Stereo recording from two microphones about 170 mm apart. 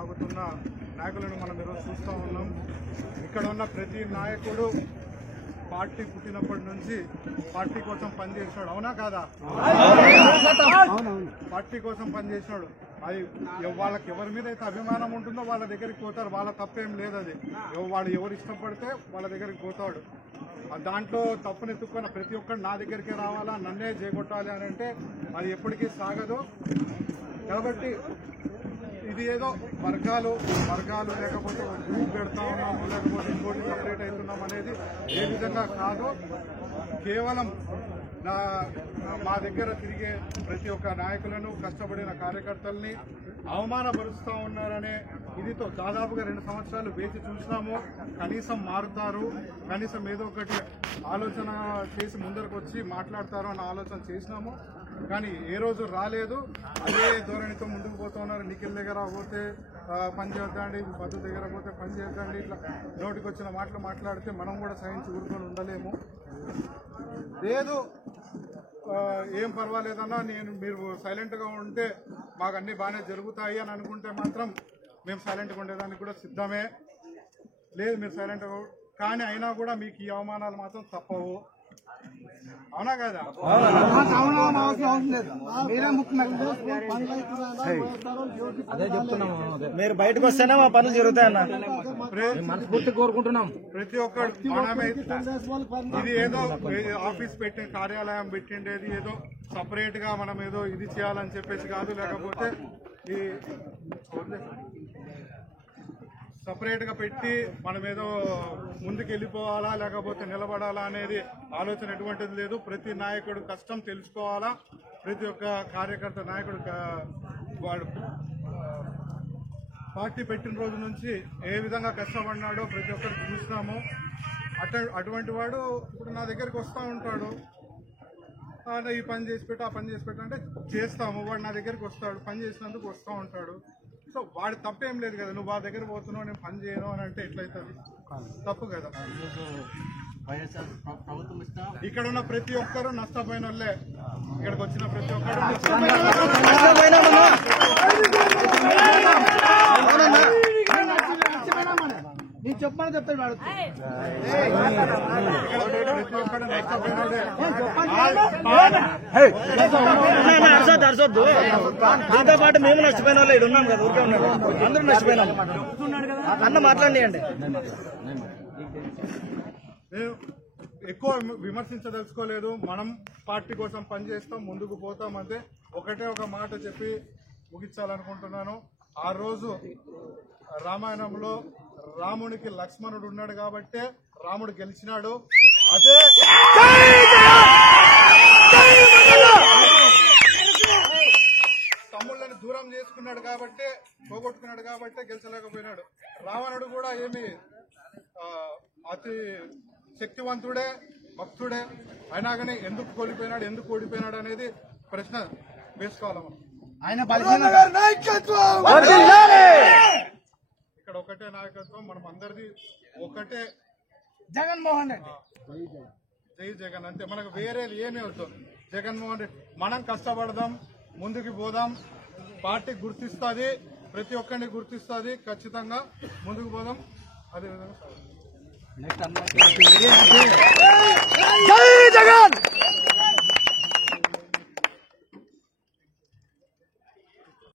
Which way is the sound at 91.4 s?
15° right (ahead or behind).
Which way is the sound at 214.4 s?
60° left (ahead or behind).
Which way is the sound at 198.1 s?
10° left (ahead or behind).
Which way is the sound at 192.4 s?
10° left (ahead or behind).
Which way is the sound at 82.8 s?
Centre (ahead or behind).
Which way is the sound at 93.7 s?
10° left (ahead or behind).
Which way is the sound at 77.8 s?
10° left (ahead or behind).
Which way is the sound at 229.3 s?
60° left (ahead or behind).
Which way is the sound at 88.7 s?
30° right (ahead or behind).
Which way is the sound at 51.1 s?
15° left (ahead or behind).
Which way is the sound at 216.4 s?
10° left (ahead or behind).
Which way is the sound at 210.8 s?
10° left (ahead or behind).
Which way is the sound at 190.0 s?
50° left (ahead or behind).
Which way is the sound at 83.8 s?
20° right (ahead or behind).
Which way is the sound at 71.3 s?
5° left (ahead or behind).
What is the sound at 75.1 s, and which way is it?
A man's voice, centre (ahead or behind).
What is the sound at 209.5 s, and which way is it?
Battle cry, 45° left (ahead or behind).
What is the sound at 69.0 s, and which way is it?
A man's voice, 5° left (ahead or behind).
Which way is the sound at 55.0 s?
10° left (ahead or behind).